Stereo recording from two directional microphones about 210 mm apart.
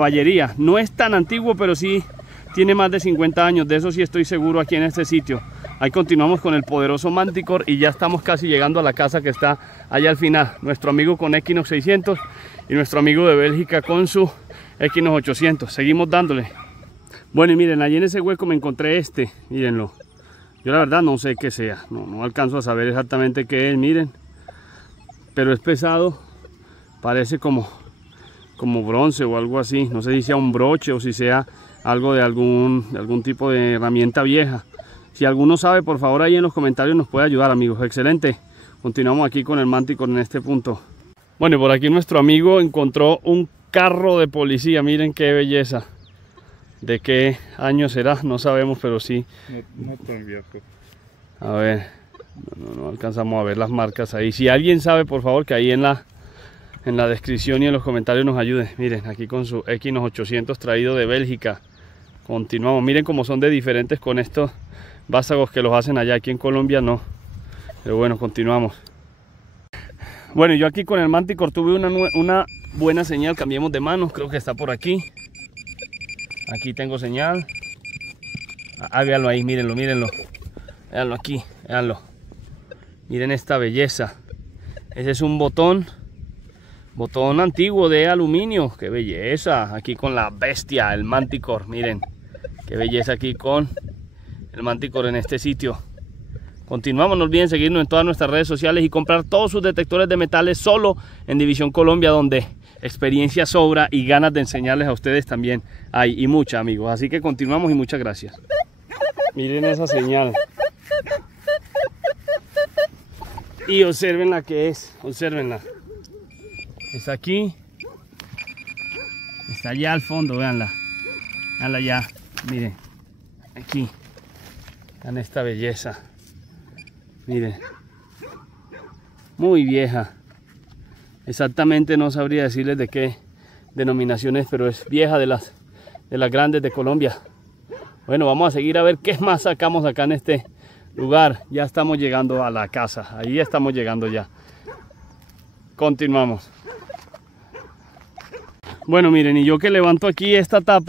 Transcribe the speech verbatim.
caballería. No es tan antiguo, pero sí tiene más de cincuenta años, de eso sí estoy seguro aquí en este sitio. Ahí continuamos con el poderoso Manticore y ya estamos casi llegando a la casa que está allá al final. Nuestro amigo con Equinox seiscientos y nuestro amigo de Bélgica con su Equinox ochocientos. Seguimos dándole. Bueno, y miren, allí en ese hueco me encontré este, mírenlo. Yo la verdad no sé qué sea, no, no alcanzo a saber exactamente qué es, miren. Pero es pesado, parece como, como bronce o algo así. No sé si sea un broche o si sea algo de algún, de algún tipo de herramienta vieja. Si alguno sabe, por favor ahí en los comentarios nos puede ayudar, amigos. Excelente. Continuamos aquí con el Manticore en este punto. Bueno, y por aquí nuestro amigo encontró un carro de policía. Miren qué belleza. ¿De qué año será? No sabemos, pero sí. No, no tan viejo. A ver, no, no, no alcanzamos a ver las marcas ahí. Si alguien sabe, por favor, que ahí en la, en la descripción y en los comentarios nos ayude. Miren, aquí con su Equinox ochocientos traído de Bélgica. Continuamos. Miren cómo son de diferentes con estos vástagos que los hacen allá. Aquí en Colombia no. Pero bueno, continuamos. Bueno, yo aquí con el Manticore tuve una, una buena señal. Cambiemos de manos, creo que está por aquí. Aquí tengo señal. Ah, véanlo ahí, mírenlo, mírenlo. Véanlo aquí, véanlo. Miren esta belleza. Ese es un botón. Botón antiguo de aluminio. Qué belleza. Aquí con la bestia, el Manticore. Miren. Qué belleza aquí con el Manticore en este sitio. Continuamos, no olviden seguirnos en todas nuestras redes sociales y comprar todos sus detectores de metales solo en División Colombia, donde experiencia sobra y ganas de enseñarles a ustedes también hay, y mucha, amigos. Así que continuamos y muchas gracias. Miren esa señal y observen la que es, observenla. Está aquí, está allá al fondo, véanla, véanla ya, miren, aquí, vean esta belleza, miren, muy vieja. Exactamente no sabría decirles de qué denominación es, pero es vieja, de las, de las grandes de Colombia. Bueno, vamos a seguir a ver qué más sacamos acá en este lugar. Ya estamos llegando a la casa, ahí estamos llegando ya. Continuamos. Bueno, miren, y yo que levanto aquí esta tapa,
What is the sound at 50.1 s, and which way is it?
Speech, 60° left (ahead or behind).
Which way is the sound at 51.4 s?
Centre (ahead or behind).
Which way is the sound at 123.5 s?
10° left (ahead or behind).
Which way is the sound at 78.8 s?
10° right (ahead or behind).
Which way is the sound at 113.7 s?
Centre (ahead or behind).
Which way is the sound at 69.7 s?
Centre (ahead or behind).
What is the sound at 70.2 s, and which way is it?
Speech, 5° left (ahead or behind).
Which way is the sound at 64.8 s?
Centre (ahead or behind).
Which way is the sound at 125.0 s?
10° left (ahead or behind).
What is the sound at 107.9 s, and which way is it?
Speech, centre (ahead or behind).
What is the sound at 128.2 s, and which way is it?
Bow-wow, 60° left (ahead or behind).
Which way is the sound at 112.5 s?
5° right (ahead or behind).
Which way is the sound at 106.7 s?
15° right (ahead or behind).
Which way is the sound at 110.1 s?
15° left (ahead or behind).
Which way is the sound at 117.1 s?
5° left (ahead or behind).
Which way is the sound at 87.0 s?
5° right (ahead or behind).